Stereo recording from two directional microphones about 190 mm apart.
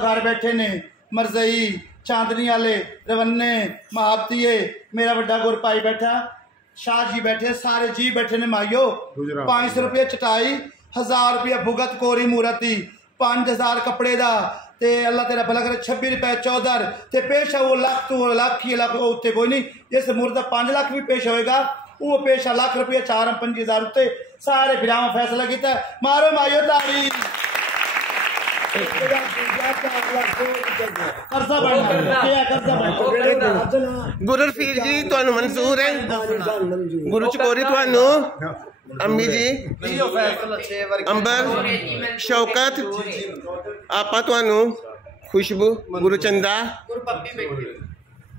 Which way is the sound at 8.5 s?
20° left (ahead or behind).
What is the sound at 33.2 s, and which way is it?
A man's voice, 15° left (ahead or behind).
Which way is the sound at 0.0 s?
20° left (ahead or behind).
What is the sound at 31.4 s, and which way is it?
Speech, 30° left (ahead or behind).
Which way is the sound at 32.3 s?
35° left (ahead or behind).